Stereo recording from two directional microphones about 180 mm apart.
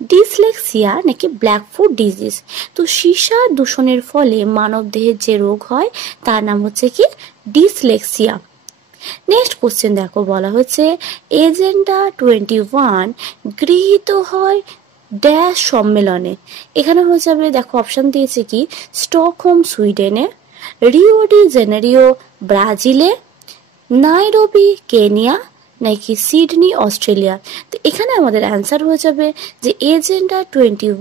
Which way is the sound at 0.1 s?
40° right (ahead or behind).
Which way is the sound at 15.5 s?
40° right (ahead or behind).